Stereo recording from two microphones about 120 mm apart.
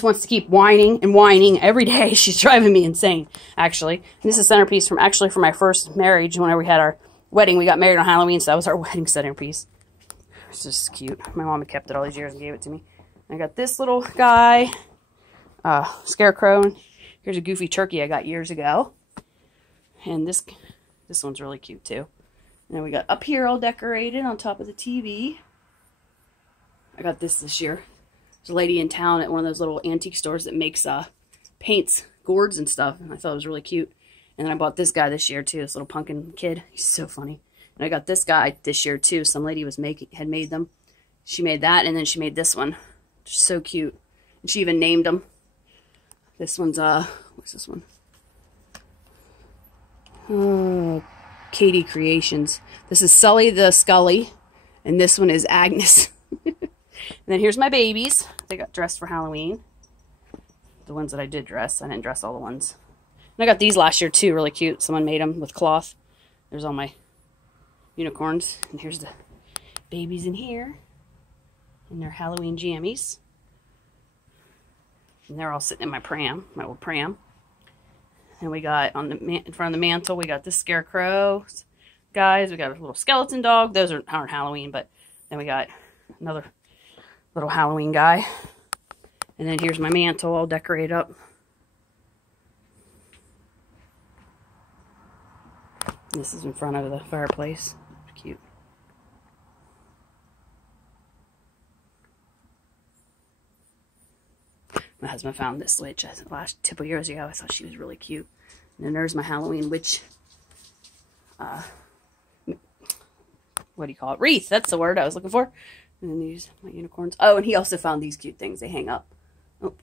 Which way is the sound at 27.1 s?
45° left (ahead or behind).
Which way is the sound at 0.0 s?
5° left (ahead or behind).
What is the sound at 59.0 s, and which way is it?
Speech, 10° right (ahead or behind).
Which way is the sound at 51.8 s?
50° left (ahead or behind).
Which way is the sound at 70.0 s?
15° left (ahead or behind).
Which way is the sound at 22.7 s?
30° left (ahead or behind).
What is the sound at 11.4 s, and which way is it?
Speech, 20° right (ahead or behind).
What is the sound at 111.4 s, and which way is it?
Speech, 25° left (ahead or behind).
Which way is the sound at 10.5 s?
25° left (ahead or behind).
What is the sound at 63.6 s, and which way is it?
Speech, centre (ahead or behind).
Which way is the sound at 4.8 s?
35° left (ahead or behind).